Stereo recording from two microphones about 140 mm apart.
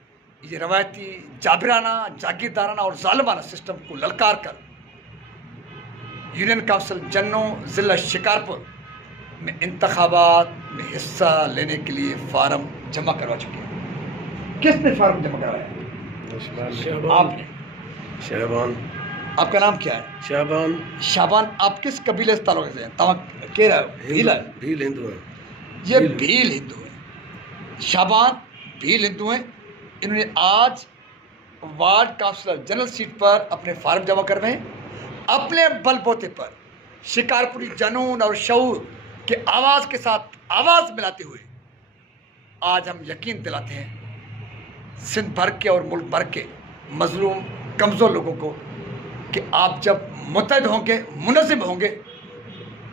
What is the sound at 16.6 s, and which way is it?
A man's voice, 45° right (ahead or behind).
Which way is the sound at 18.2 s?
5° right (ahead or behind).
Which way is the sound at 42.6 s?
15° right (ahead or behind).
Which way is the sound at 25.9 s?
30° right (ahead or behind).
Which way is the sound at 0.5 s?
15° right (ahead or behind).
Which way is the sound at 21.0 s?
30° right (ahead or behind).